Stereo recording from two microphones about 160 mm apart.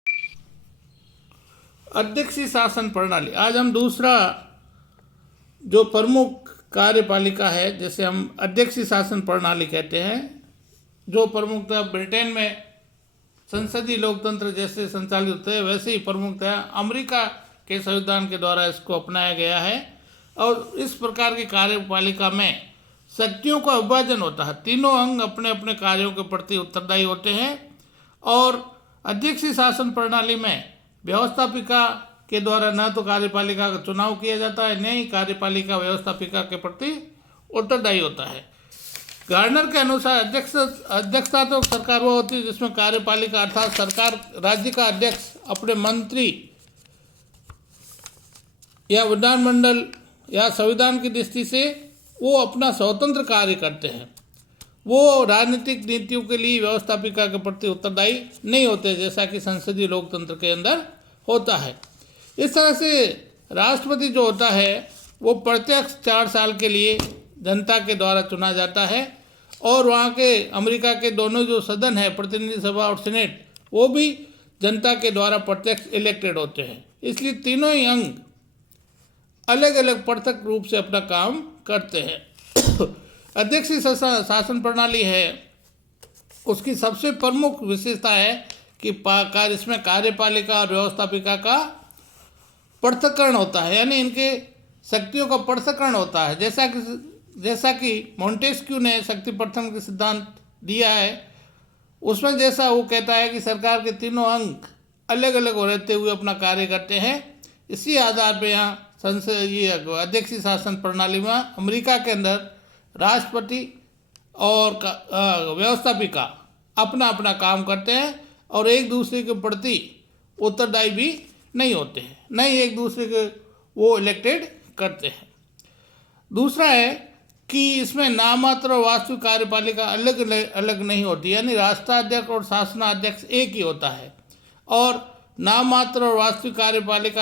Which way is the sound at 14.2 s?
15° right (ahead or behind).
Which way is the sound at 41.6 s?
20° right (ahead or behind).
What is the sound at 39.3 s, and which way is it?
A man's voice, 15° right (ahead or behind).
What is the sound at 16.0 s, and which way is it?
A man's voice, 15° right (ahead or behind).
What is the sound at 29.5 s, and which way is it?
A man's voice, 20° right (ahead or behind).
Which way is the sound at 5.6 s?
25° right (ahead or behind).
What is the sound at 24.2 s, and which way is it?
A man's voice, 20° right (ahead or behind).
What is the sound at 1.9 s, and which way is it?
Speech, 15° right (ahead or behind).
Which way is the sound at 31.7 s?
15° right (ahead or behind).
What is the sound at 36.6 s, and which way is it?
A man's voice, 10° right (ahead or behind).